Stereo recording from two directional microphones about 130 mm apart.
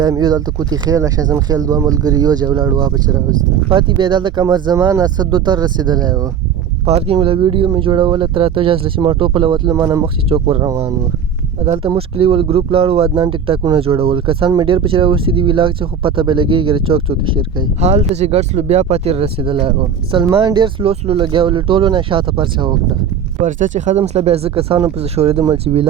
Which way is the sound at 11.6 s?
50° right (ahead or behind).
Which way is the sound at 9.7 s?
25° right (ahead or behind).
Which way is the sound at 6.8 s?
50° right (ahead or behind).